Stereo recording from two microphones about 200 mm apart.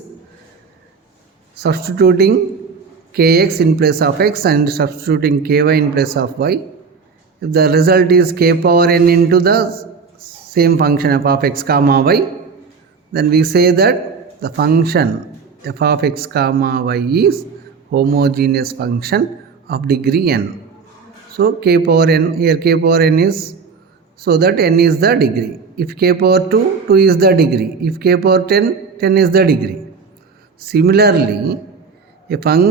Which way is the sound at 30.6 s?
50° right (ahead or behind).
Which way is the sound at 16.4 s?
50° right (ahead or behind).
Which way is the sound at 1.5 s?
55° right (ahead or behind).